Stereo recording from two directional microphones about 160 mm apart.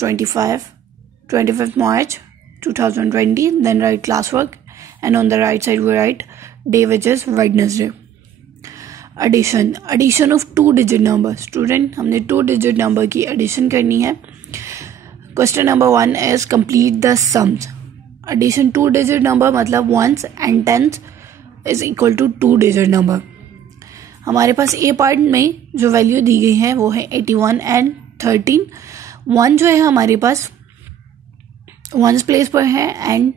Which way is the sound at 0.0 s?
20° right (ahead or behind).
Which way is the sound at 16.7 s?
20° right (ahead or behind).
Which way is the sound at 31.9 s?
20° right (ahead or behind).